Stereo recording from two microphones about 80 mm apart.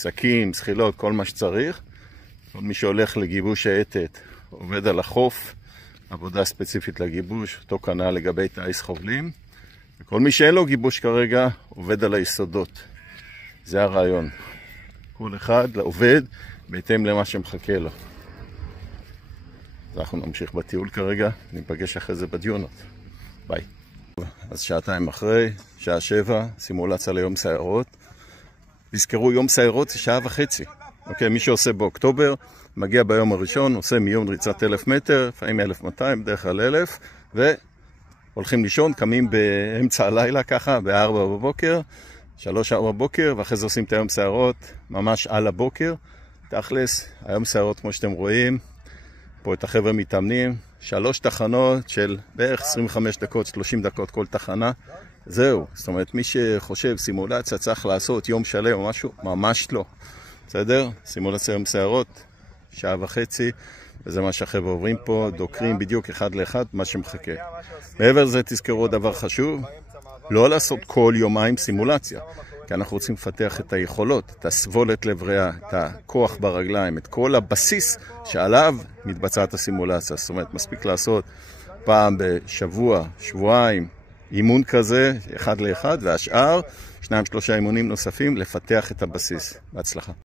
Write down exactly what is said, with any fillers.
סכים, סחילות, כל מה שצריך. מי שהולך לגיבוש העתת עובד על החוף, עבודה ספציפית לגיבוש, אותו כנ"ל לגבי טייס חובלים. וכל מי שאין לו גיבוש כרגע עובד על היסודות. זה הרעיון. כל אחד עובד בהתאם למה שמחכה לו. אז אנחנו נמשיך בטיול כרגע, ניפגש אחרי זה בדיונות. ביי. אז שעתיים אחרי, שעה שבע, סימולציה ליום סיירות. תזכרו, יום סיירות זה שעה וחצי. אוקיי, מי שעושה באוקטובר, מגיע ביום הראשון, עושה מיום ריצת אלף מטר, לפעמים אלף מאתיים, בדרך כלל אלף, והולכים לישון, קמים באמצע הלילה ככה, בארבע בבוקר, שלוש ארבע בבוקר, ואחרי זה עושים את היום סיירות, ממש על הבוקר. תכלס, היום סיירות כמו שאתם רואים, פה את החבר'ה מתאמנים, שלוש תחנות של בערך עשרים וחמש דקות, שלושים דקות כל תחנה. זהו, זאת אומרת, מי שחושב סימולציה צריך לעשות יום שלם או משהו, ממש לא. בסדר? סימולציה יום סיירות, שעה וחצי, וזה מה שהחבר'ה עוברים פה, דוקרים בדיוק אחד לאחד, מה שמחכה. מעבר לזה תזכרו דבר חשוב, לא לעשות כל יומיים סימולציה, כי אנחנו רוצים לפתח את היכולות, את הסבולת לב ריאה, את הכוח ברגליים, את כל הבסיס שעליו מתבצעת הסימולציה. זאת אומרת, מספיק לעשות פעם בשבוע, שבועיים, אימון כזה, אחד לאחד, והשאר, שניים שלושה אימונים נוספים, לפתח את הבסיס. בהצלחה.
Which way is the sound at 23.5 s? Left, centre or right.
Left.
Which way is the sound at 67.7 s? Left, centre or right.
Left.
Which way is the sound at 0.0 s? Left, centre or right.
Left.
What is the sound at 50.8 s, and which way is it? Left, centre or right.
Speech, left.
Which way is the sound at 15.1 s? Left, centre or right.
Left.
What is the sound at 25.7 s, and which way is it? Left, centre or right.
Speech, left.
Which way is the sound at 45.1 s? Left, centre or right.
Left.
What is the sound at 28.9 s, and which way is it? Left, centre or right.
Speech, left.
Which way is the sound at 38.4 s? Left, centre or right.
Left.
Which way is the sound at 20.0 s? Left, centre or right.
Left.